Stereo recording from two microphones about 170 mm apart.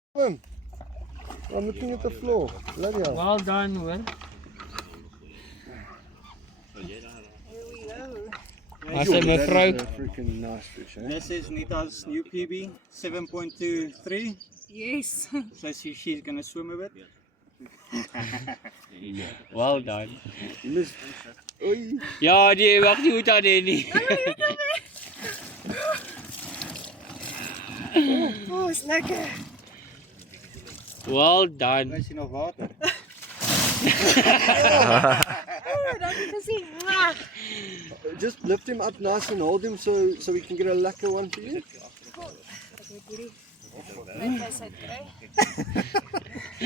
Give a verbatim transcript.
I'm looking at the floor. Bloody hell. Well done, Will. I said my throat. Freaking nice fish, eh? This is Nita's new P B, seven point two three. Yes. So she, she's gonna swim a bit. Well done. Ja, die wacht niet aan die. Oh, is lekker. Well done. Is hier nog water? Oh, dat is gezien. Just lift him up nice and hold him so so we can get a lekker one for you.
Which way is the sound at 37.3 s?
60° left (ahead or behind).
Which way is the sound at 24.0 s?
65° left (ahead or behind).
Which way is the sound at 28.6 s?
10° left (ahead or behind).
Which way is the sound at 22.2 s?
65° left (ahead or behind).